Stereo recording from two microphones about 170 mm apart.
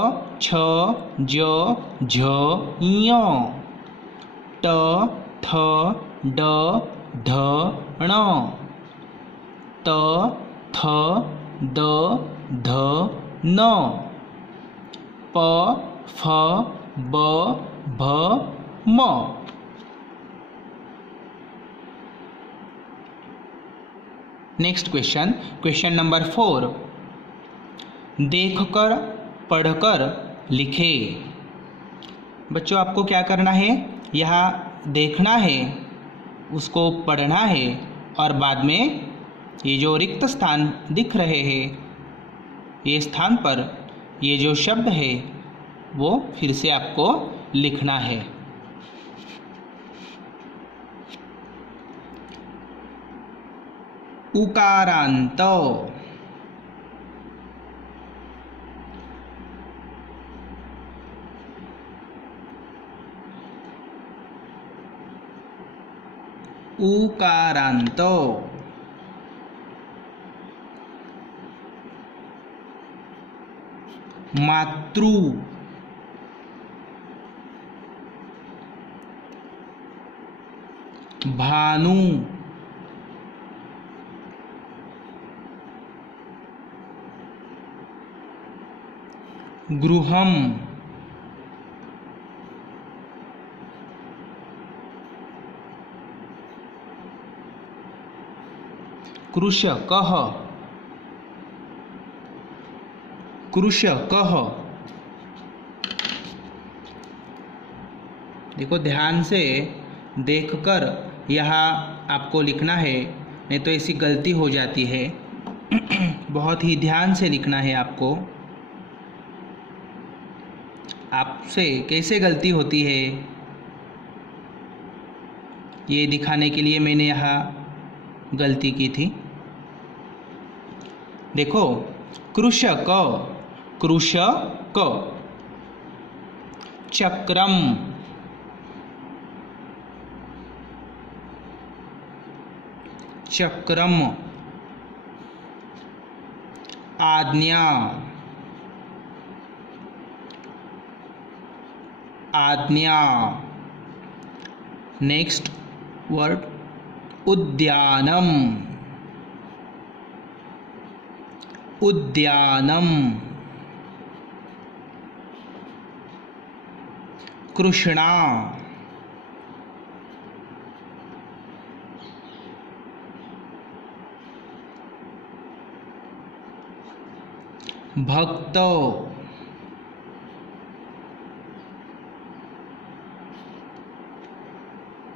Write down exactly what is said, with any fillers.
छ ज झ ञ ट ठ ड ढ ण त थ द ध न प फ ब भ म। Next question, question number four, देखकर पढ़कर लिखे। बच्चों आपको क्या करना है, यहाँ देखना है, उसको पढ़ना है और बाद में ये जो रिक्त स्थान दिख रहे हैं ये स्थान पर ये जो शब्द है वो फिर से आपको लिखना है। उकारांत, उकारांत, मातृ, भानु, गृहम, कृषकः, कृषकः। देखो ध्यान से देखकर यहाँ आपको लिखना है, नहीं तो ऐसी गलती हो जाती है। बहुत ही ध्यान से लिखना है आपको। आपसे कैसे गलती होती है ये दिखाने के लिए मैंने यहाँ गलती की थी। देखो कृषक, कृषक, चक्रम, चक्रम, आज्ञा, आज्ञा। नेक्स्ट वर्ड उद्यानम, उद्यानम, कृष्णा, भक्त,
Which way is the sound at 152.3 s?
60° right (ahead or behind).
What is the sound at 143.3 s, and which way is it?
A man's voice, 60° right (ahead or behind).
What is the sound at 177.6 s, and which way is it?
A man's voice, 60° right (ahead or behind).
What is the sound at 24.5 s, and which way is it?
A man's voice, 25° right (ahead or behind).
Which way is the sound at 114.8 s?
60° right (ahead or behind).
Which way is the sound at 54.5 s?
55° right (ahead or behind).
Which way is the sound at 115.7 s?
45° right (ahead or behind).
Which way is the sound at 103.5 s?
60° right (ahead or behind).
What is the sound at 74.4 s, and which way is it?
A man's voice, 70° right (ahead or behind).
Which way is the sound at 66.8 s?
70° right (ahead or behind).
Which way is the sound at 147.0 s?
60° right (ahead or behind).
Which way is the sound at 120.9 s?
60° right (ahead or behind).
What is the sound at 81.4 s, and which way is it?
Speech, 65° right (ahead or behind).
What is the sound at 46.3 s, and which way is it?
A man's voice, 35° right (ahead or behind).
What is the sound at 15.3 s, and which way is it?
Speech, 30° right (ahead or behind).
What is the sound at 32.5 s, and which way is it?
A man's voice, 35° right (ahead or behind).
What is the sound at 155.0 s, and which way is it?
A man's voice, 60° right (ahead or behind).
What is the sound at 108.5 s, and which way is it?
A man's voice, 75° right (ahead or behind).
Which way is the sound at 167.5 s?
60° right (ahead or behind).